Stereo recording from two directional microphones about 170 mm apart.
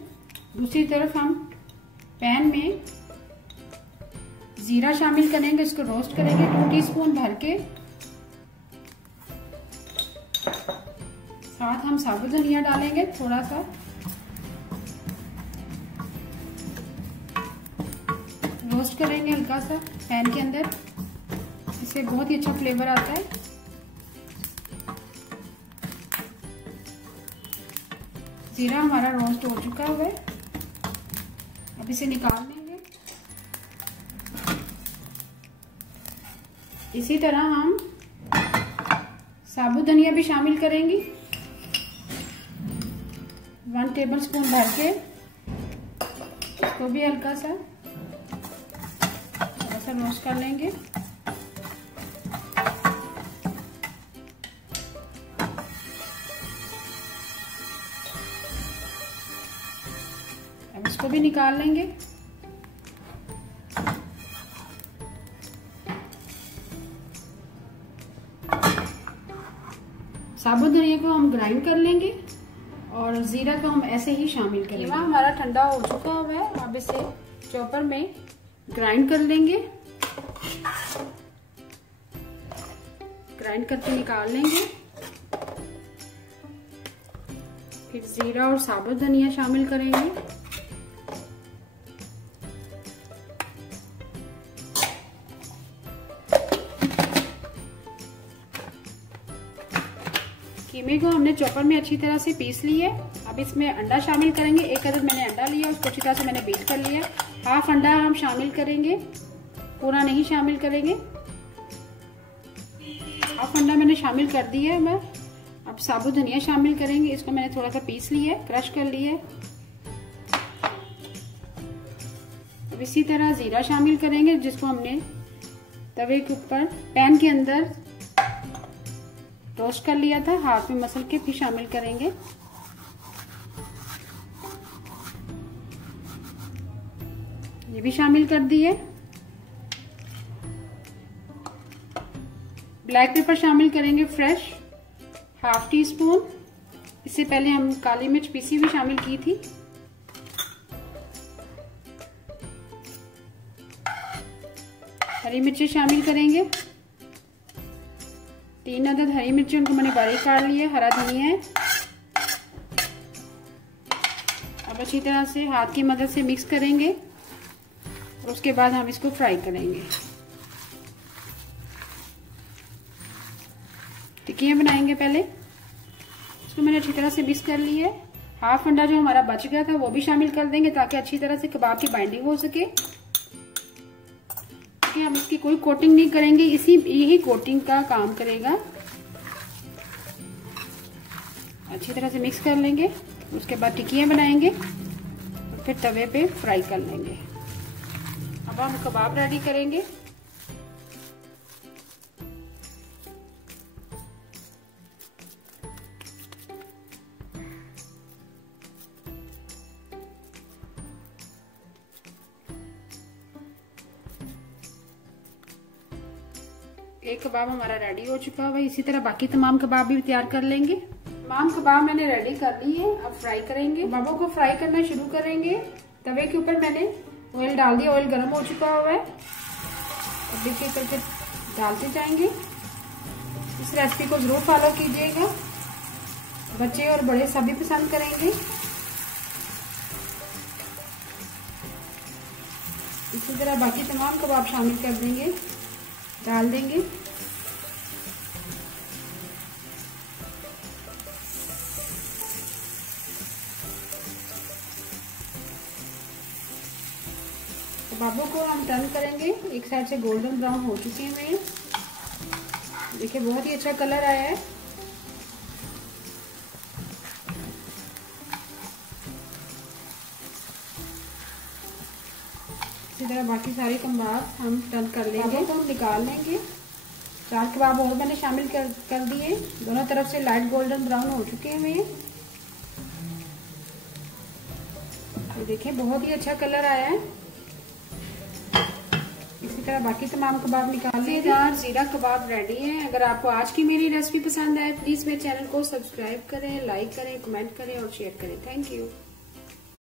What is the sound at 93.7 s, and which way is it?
Music, centre (ahead or behind).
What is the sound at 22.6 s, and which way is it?
A woman's voice, 40° left (ahead or behind).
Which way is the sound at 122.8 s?
45° left (ahead or behind).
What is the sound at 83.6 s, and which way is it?
A woman's voice, 55° left (ahead or behind).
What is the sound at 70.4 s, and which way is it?
A woman's voice, 45° left (ahead or behind).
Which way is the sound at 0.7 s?
50° left (ahead or behind).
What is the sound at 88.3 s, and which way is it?
A woman's voice, 55° left (ahead or behind).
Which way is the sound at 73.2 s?
50° left (ahead or behind).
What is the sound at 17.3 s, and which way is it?
Music, centre (ahead or behind).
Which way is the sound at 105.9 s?
10° left (ahead or behind).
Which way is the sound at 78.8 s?
45° left (ahead or behind).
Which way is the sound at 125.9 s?
50° left (ahead or behind).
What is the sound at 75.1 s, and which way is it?
A woman's voice, 25° left (ahead or behind).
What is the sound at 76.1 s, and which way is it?
Speech, 35° left (ahead or behind).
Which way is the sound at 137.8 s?
50° left (ahead or behind).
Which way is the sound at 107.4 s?
40° left (ahead or behind).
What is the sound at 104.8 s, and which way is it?
A woman's voice, 45° left (ahead or behind).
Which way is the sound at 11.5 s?
45° left (ahead or behind).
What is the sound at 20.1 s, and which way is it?
A woman's voice, 45° left (ahead or behind).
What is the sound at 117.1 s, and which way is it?
A woman's voice, 45° left (ahead or behind).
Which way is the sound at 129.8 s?
45° left (ahead or behind).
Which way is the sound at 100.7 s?
45° left (ahead or behind).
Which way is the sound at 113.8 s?
45° left (ahead or behind).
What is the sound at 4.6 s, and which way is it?
A woman's voice, 45° left (ahead or behind).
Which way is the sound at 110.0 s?
45° left (ahead or behind).